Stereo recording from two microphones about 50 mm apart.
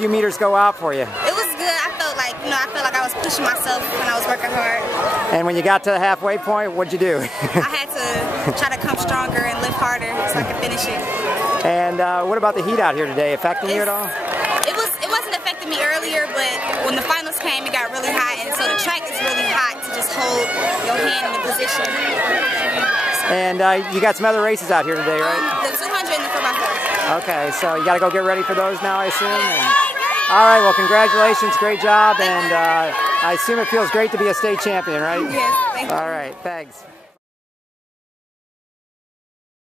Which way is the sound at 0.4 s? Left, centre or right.
Centre.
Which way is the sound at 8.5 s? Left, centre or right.
Centre.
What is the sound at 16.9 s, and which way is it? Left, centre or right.
A woman's voice, centre.